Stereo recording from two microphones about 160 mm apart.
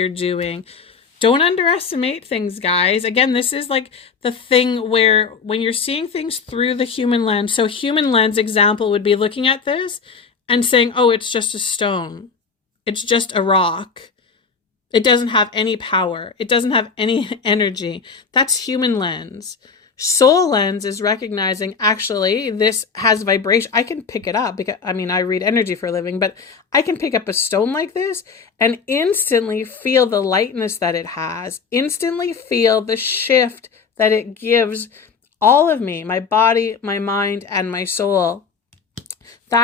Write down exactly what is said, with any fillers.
you're doing. Don't underestimate things, guys. Again, this is like the thing where when you're seeing things through the human lens, so human lens example would be looking at this and saying, oh, it's just a stone. It's just a rock. It doesn't have any power. It doesn't have any energy. That's human lens. Soul lens is recognizing, actually, this has vibration. I can pick it up because, I mean, I read energy for a living, but I can pick up a stone like this and instantly feel the lightness that it has, instantly feel the shift that it gives all of me, my body, my mind, and my soul. That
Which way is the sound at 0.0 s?
35° left (ahead or behind).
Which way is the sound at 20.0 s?
20° left (ahead or behind).